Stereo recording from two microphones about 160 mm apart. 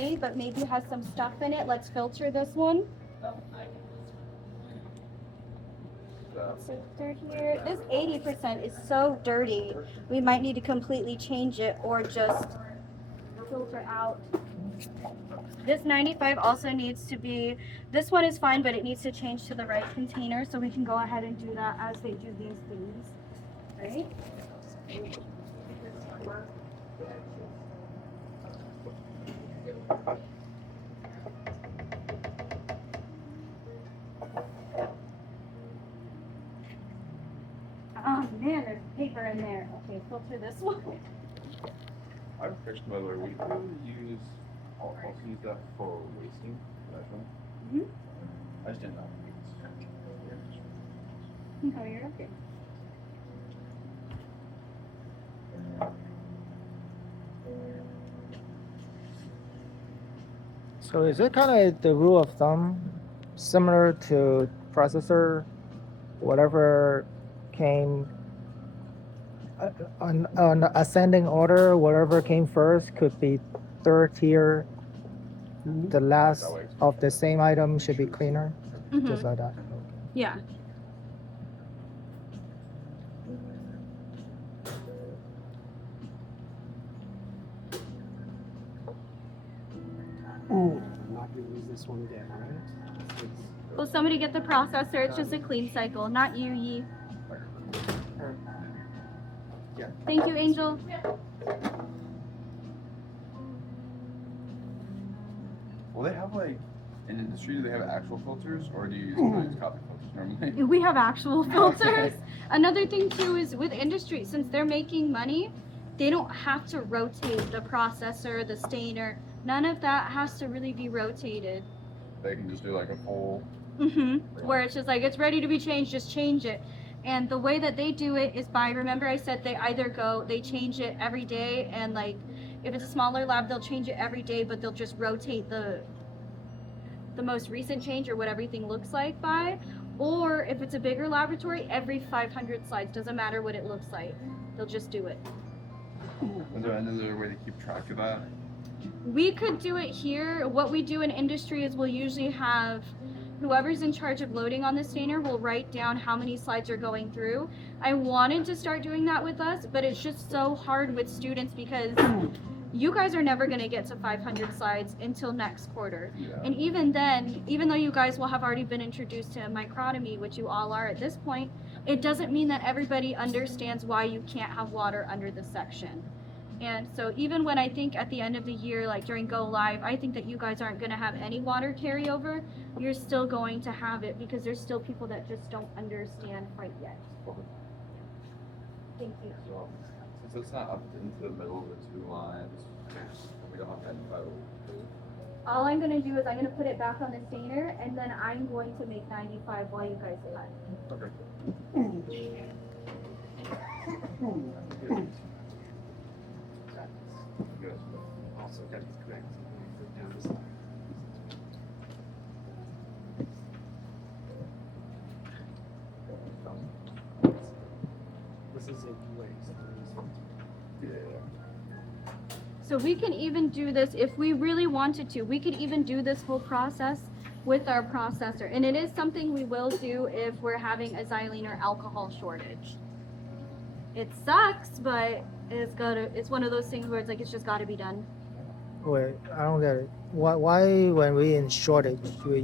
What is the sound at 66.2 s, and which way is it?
Speech, 15° left (ahead or behind).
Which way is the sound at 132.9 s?
Centre (ahead or behind).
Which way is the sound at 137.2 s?
5° right (ahead or behind).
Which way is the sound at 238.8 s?
20° left (ahead or behind).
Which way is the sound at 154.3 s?
Centre (ahead or behind).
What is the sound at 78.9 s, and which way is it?
Speech, centre (ahead or behind).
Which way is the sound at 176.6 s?
5° right (ahead or behind).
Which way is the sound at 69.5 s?
15° left (ahead or behind).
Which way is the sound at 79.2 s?
25° left (ahead or behind).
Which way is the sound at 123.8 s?
Centre (ahead or behind).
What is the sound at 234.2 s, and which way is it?
A woman's voice, 10° right (ahead or behind).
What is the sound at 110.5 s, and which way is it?
A woman's voice, 10° left (ahead or behind).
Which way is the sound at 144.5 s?
Centre (ahead or behind).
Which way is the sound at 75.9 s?
20° left (ahead or behind).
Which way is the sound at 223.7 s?
Centre (ahead or behind).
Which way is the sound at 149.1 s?
5° right (ahead or behind).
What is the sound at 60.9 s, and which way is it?
Speech, 40° left (ahead or behind).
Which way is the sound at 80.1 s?
Centre (ahead or behind).